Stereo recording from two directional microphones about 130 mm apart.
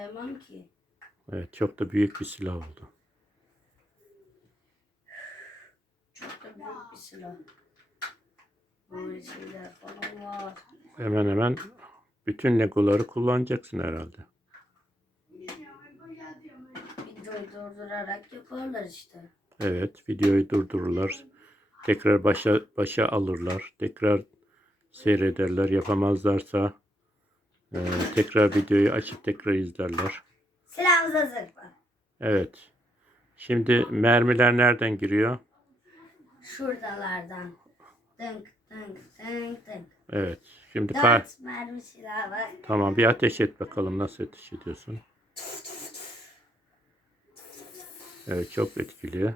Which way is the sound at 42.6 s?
15° right (ahead or behind).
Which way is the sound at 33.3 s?
15° right (ahead or behind).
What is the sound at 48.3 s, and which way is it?
Speech, 15° right (ahead or behind).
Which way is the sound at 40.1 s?
15° right (ahead or behind).